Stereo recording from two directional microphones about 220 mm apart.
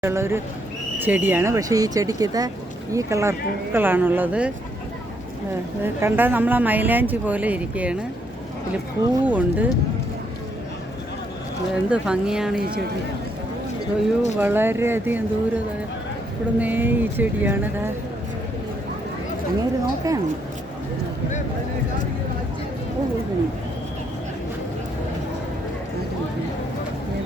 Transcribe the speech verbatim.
ഉള്ളൊരു ചെടിയാണ്. പക്ഷേ ഈ ചെടിക്ക് ഇത് ഈ കളർ പൂക്കളാണുള്ളത്. കണ്ടാൽ നമ്മളെ മൈലാഞ്ചി പോലെ ഇരിക്കുകയാണ്. ഇതിൽ പൂവുണ്ട്. എന്ത് ഭംഗിയാണ് ഈ ചെടി. അയ്യോ, വളരെയധികം ദൂരം ഇവിടെ നേ ഈ ചെടിയാണ്. അങ്ങനെ നോക്കാണ്.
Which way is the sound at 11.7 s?
5° right (ahead or behind).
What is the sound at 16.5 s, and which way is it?
Speech, 10° right (ahead or behind).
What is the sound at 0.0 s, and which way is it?
Speech, 10° right (ahead or behind).